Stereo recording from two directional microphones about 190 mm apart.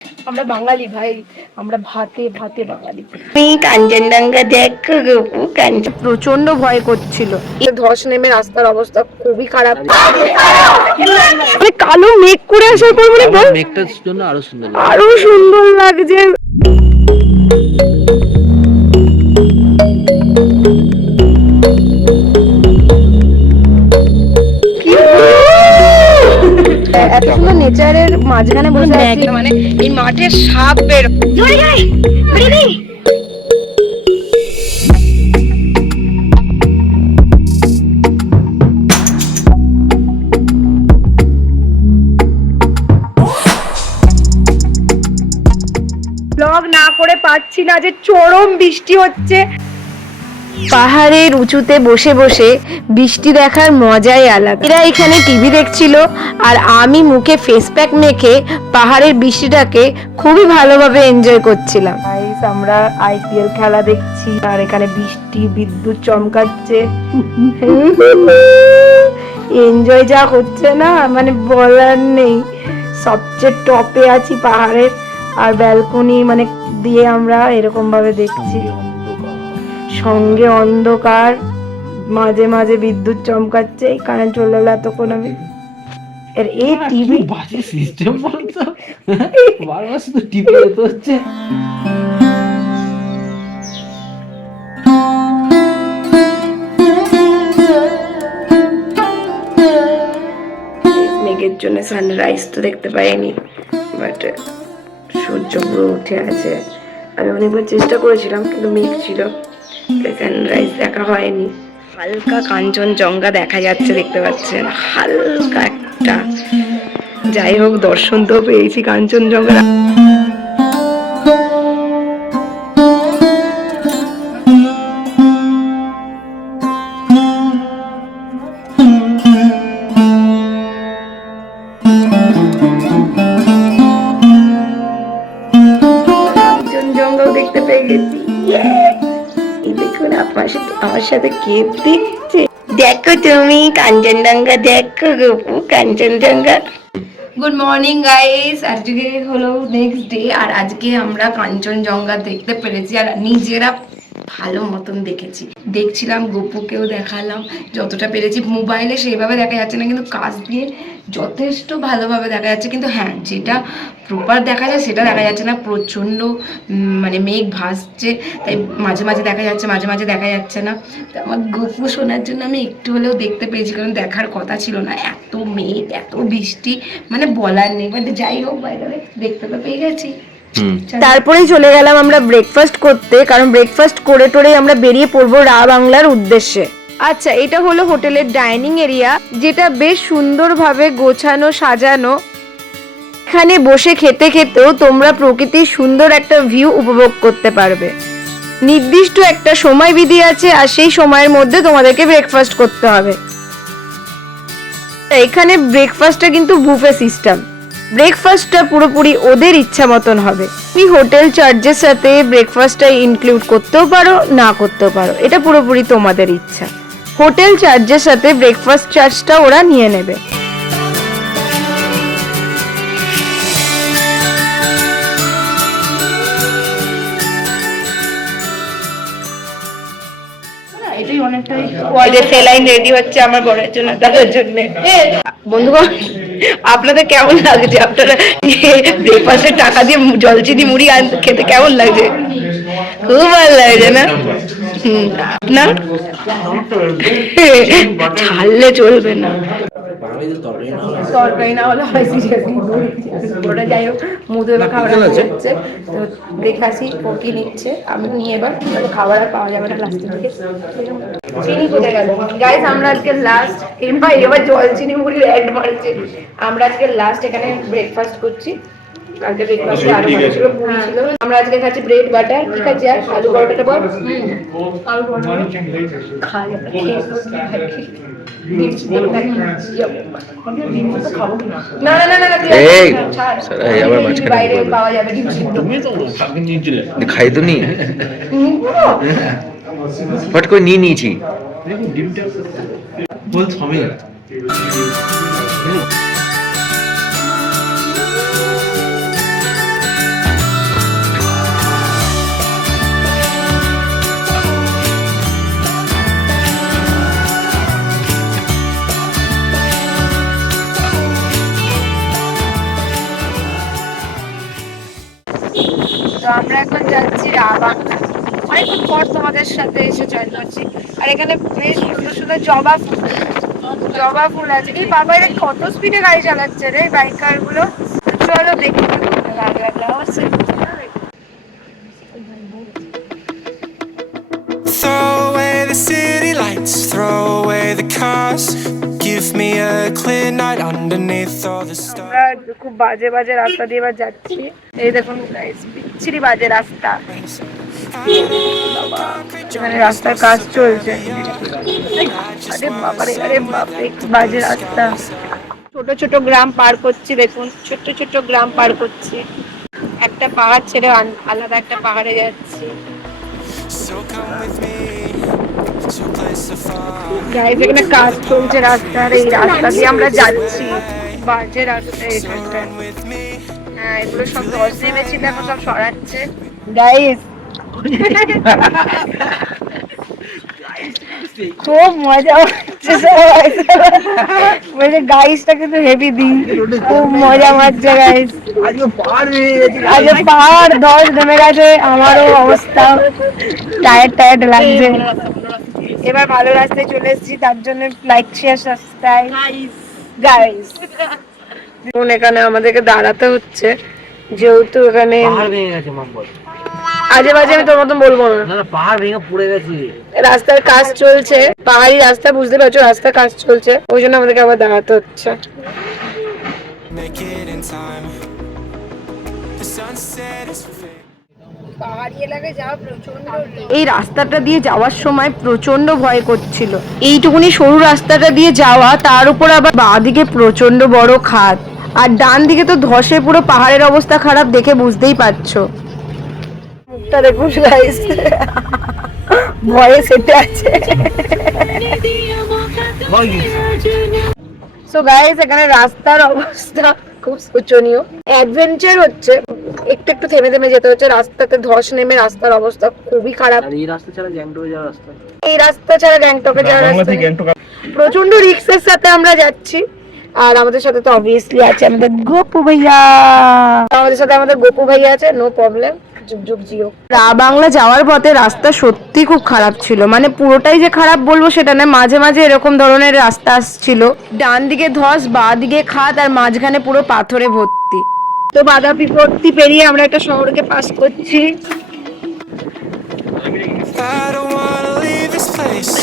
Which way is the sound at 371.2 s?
5° right (ahead or behind).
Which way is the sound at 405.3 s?
10° left (ahead or behind).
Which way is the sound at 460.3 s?
25° right (ahead or behind).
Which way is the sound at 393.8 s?
5° right (ahead or behind).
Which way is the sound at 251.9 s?
15° right (ahead or behind).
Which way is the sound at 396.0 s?
10° right (ahead or behind).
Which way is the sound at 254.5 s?
10° right (ahead or behind).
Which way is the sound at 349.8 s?
Centre (ahead or behind).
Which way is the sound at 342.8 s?
5° right (ahead or behind).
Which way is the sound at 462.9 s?
10° right (ahead or behind).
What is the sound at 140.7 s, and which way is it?
A woman's voice, 20° right (ahead or behind).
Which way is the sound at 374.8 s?
15° right (ahead or behind).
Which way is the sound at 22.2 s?
30° left (ahead or behind).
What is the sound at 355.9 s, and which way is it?
Speech, 30° right (ahead or behind).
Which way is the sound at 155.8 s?
5° left (ahead or behind).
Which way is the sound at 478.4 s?
Centre (ahead or behind).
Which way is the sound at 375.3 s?
5° right (ahead or behind).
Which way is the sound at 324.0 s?
15° right (ahead or behind).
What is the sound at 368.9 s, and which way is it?
A woman's voice, 15° right (ahead or behind).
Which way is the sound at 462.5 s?
10° right (ahead or behind).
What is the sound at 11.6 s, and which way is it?
Speech, centre (ahead or behind).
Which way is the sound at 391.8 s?
15° right (ahead or behind).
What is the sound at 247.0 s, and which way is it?
A woman's voice, 5° right (ahead or behind).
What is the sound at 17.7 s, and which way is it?
Music, 25° left (ahead or behind).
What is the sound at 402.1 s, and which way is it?
Speech, 5° right (ahead or behind).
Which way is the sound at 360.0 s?
30° right (ahead or behind).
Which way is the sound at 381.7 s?
15° right (ahead or behind).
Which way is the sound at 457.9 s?
25° right (ahead or behind).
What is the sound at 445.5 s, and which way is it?
A man's voice, 15° right (ahead or behind).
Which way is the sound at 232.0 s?
5° right (ahead or behind).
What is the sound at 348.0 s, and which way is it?
Music, centre (ahead or behind).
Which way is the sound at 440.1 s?
10° left (ahead or behind).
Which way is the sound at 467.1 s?
20° left (ahead or behind).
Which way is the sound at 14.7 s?
Centre (ahead or behind).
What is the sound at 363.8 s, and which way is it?
Speech, centre (ahead or behind).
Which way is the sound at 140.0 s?
15° right (ahead or behind).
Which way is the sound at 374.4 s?
Centre (ahead or behind).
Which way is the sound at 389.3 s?
Centre (ahead or behind).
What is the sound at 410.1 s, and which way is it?
A woman's voice, 20° right (ahead or behind).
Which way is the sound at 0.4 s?
25° right (ahead or behind).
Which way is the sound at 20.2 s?
25° right (ahead or behind).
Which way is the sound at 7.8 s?
20° right (ahead or behind).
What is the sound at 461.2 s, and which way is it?
Speech, 40° right (ahead or behind).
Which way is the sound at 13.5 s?
50° right (ahead or behind).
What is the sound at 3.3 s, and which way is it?
A woman's voice, 15° right (ahead or behind).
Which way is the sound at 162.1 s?
Centre (ahead or behind).